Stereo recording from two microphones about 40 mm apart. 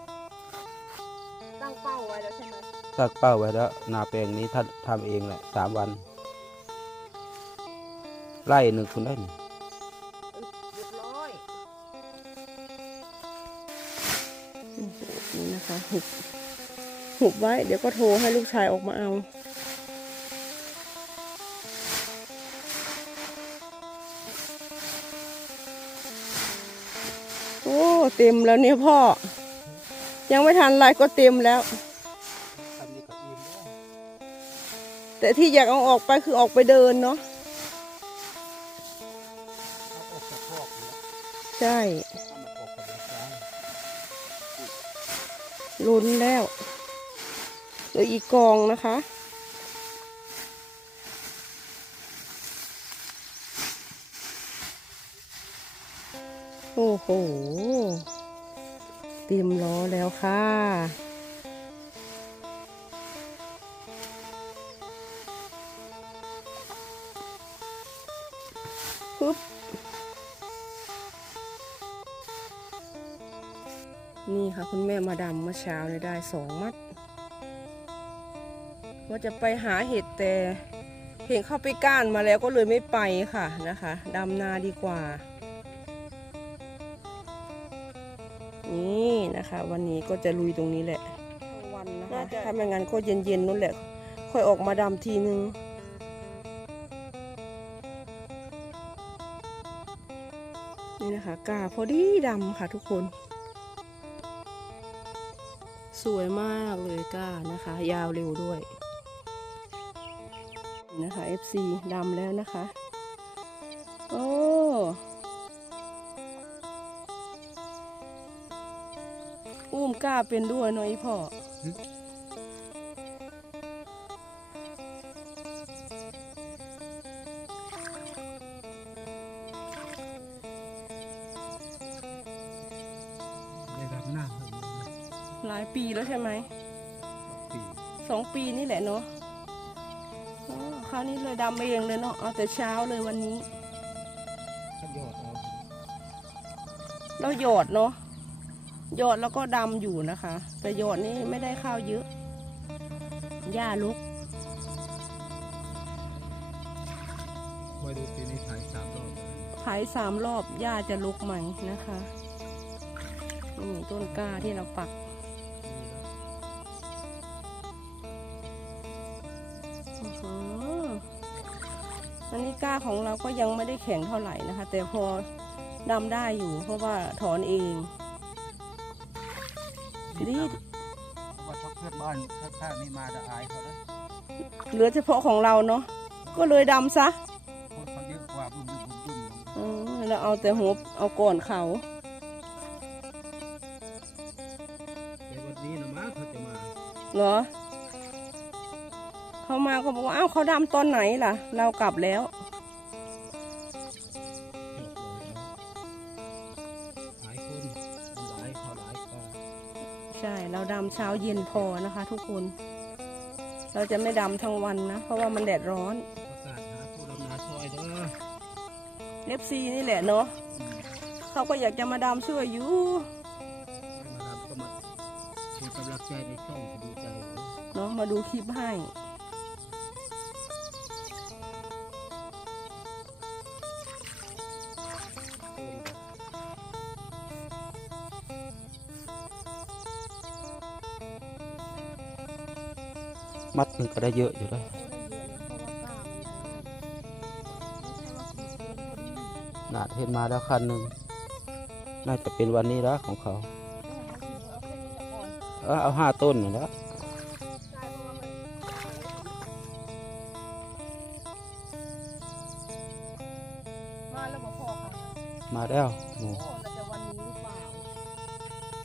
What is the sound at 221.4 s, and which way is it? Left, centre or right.
Speech, right.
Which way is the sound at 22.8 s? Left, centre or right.
Centre.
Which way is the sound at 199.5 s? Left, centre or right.
Right.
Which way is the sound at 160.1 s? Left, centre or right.
Right.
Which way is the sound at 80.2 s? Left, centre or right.
Left.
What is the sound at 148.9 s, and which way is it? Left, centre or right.
Speech, right.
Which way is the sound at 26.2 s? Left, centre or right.
Centre.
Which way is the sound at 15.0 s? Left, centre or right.
Right.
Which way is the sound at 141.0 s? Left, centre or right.
Centre.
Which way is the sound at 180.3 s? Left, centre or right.
Right.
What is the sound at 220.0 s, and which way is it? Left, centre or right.
Speech, right.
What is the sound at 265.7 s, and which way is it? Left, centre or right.
Speech, left.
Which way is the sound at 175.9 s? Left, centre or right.
Right.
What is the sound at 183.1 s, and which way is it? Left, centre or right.
Speech, centre.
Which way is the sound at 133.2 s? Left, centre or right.
Centre.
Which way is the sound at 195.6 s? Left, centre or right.
Centre.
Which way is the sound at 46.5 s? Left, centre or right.
Centre.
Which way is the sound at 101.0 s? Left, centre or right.
Centre.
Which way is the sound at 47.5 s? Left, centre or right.
Left.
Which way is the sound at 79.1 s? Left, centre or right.
Centre.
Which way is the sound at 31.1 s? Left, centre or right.
Left.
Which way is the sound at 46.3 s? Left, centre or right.
Left.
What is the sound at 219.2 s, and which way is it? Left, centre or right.
Speech, right.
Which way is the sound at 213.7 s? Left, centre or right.
Right.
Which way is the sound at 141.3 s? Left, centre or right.
Right.